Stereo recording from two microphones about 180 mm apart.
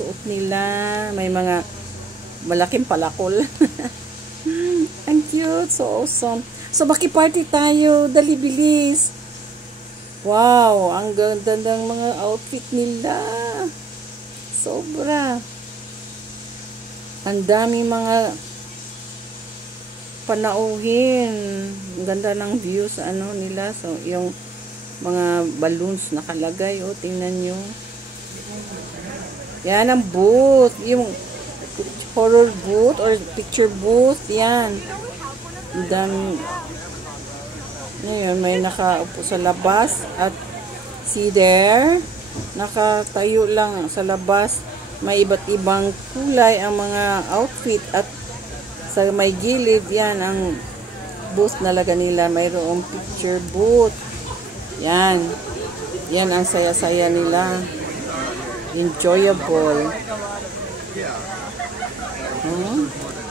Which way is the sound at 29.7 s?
15° right (ahead or behind).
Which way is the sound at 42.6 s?
20° right (ahead or behind).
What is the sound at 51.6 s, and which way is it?
Speech, 20° right (ahead or behind).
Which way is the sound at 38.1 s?
20° right (ahead or behind).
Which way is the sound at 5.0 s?
15° right (ahead or behind).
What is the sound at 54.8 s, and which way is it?
Speech, 20° right (ahead or behind).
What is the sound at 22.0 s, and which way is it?
Speech, 15° right (ahead or behind).